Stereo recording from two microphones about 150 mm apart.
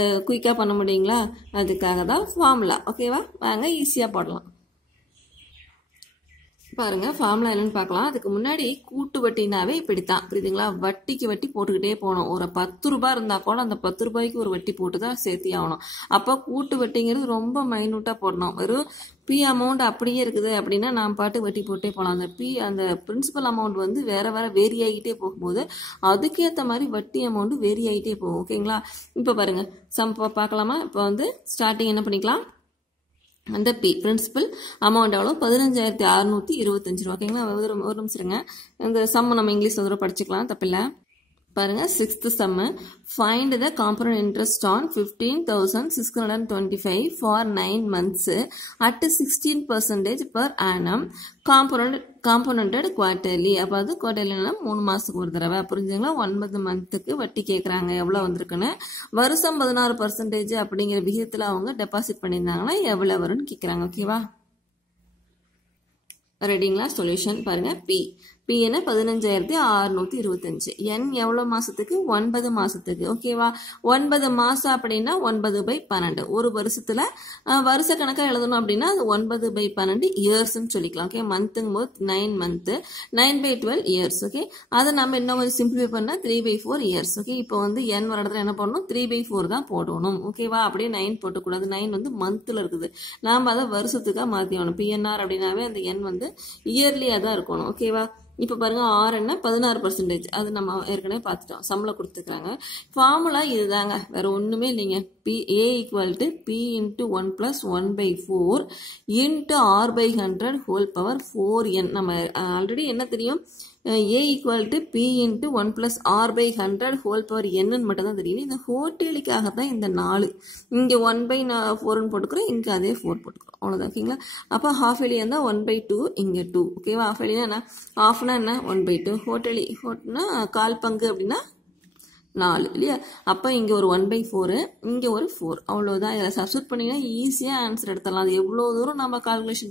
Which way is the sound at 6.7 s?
30° left (ahead or behind).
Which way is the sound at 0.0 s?
30° left (ahead or behind).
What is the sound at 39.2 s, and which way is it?
A woman's voice, 25° left (ahead or behind).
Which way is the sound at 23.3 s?
25° left (ahead or behind).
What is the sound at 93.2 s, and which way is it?
Speech, 30° left (ahead or behind).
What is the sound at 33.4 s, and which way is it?
A woman's voice, 30° left (ahead or behind).